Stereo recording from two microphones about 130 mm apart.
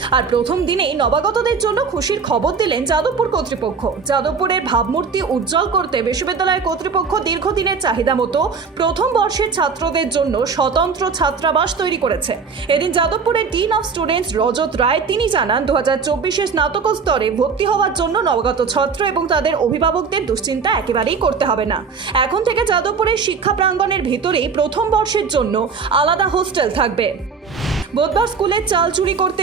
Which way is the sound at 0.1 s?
40° right (ahead or behind).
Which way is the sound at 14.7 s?
45° right (ahead or behind).